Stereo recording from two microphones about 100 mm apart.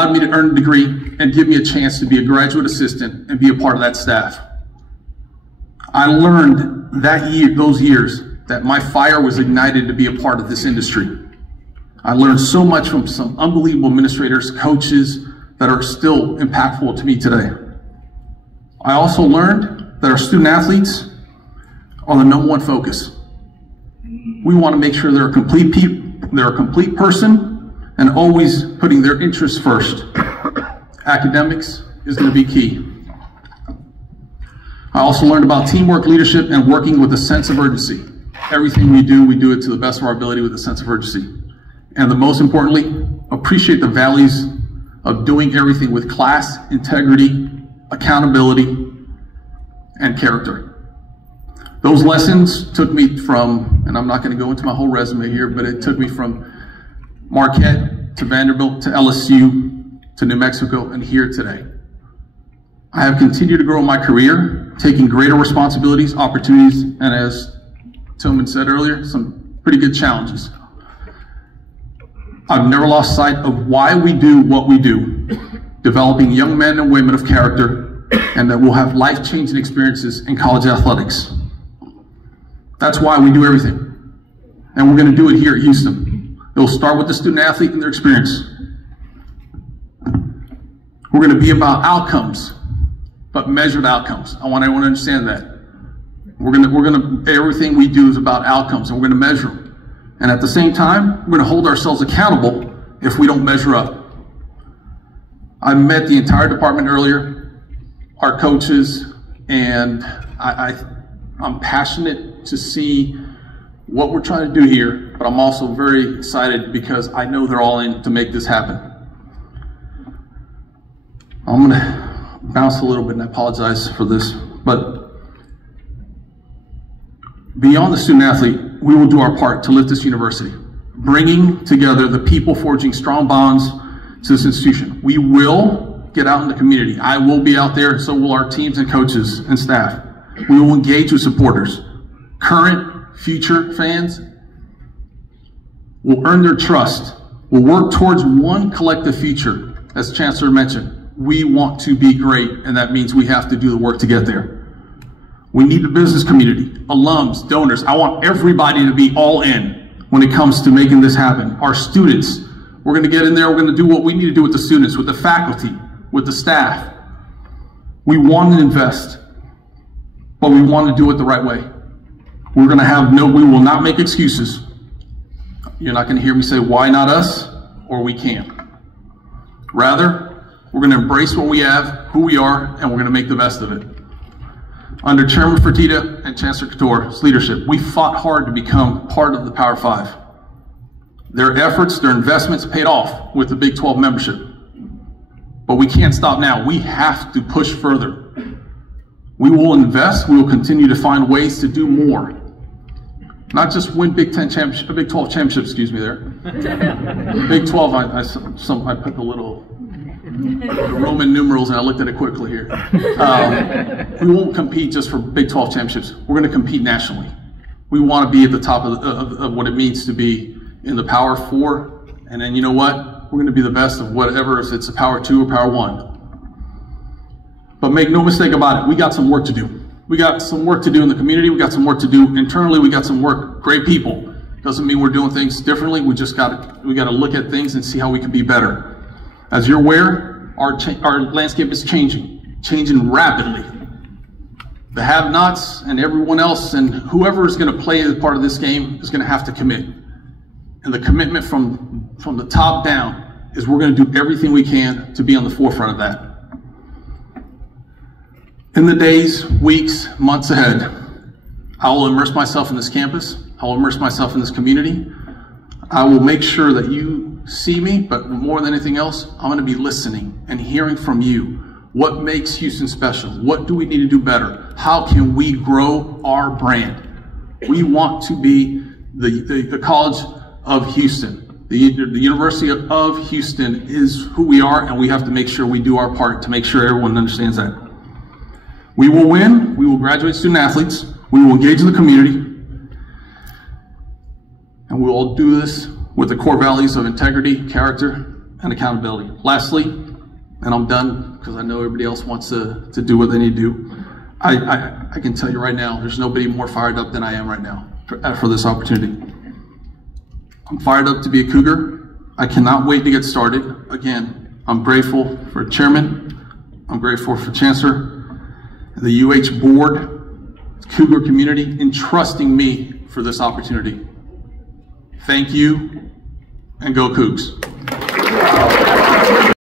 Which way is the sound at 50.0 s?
35° right (ahead or behind).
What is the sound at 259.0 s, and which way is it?
A man's voice, 40° right (ahead or behind).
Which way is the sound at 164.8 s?
45° right (ahead or behind).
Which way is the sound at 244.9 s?
40° right (ahead or behind).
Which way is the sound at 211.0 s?
40° right (ahead or behind).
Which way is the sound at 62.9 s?
45° right (ahead or behind).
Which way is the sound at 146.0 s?
40° right (ahead or behind).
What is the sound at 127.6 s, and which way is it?
A man's voice, 40° right (ahead or behind).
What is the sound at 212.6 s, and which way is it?
Speech, 25° right (ahead or behind).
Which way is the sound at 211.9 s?
40° right (ahead or behind).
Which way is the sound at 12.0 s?
40° right (ahead or behind).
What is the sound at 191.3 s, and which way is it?
A man's voice, 40° right (ahead or behind).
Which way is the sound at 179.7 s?
40° right (ahead or behind).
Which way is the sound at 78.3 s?
40° right (ahead or behind).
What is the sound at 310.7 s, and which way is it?
A man's voice, 40° right (ahead or behind).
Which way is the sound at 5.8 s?
40° right (ahead or behind).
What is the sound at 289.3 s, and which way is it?
Speech, 40° right (ahead or behind).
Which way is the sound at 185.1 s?
40° right (ahead or behind).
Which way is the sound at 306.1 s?
40° right (ahead or behind).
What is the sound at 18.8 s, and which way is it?
A man's voice, 40° right (ahead or behind).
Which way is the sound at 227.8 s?
40° right (ahead or behind).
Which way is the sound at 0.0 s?
40° right (ahead or behind).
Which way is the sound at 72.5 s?
40° right (ahead or behind).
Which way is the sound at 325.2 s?
45° right (ahead or behind).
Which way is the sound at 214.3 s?
40° right (ahead or behind).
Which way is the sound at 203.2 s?
40° right (ahead or behind).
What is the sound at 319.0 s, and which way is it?
A man's voice, 40° right (ahead or behind).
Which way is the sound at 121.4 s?
45° right (ahead or behind).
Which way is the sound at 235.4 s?
40° right (ahead or behind).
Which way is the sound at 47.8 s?
40° right (ahead or behind).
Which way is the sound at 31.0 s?
40° right (ahead or behind).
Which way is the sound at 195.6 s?
40° right (ahead or behind).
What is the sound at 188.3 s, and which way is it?
A man's voice, 40° right (ahead or behind).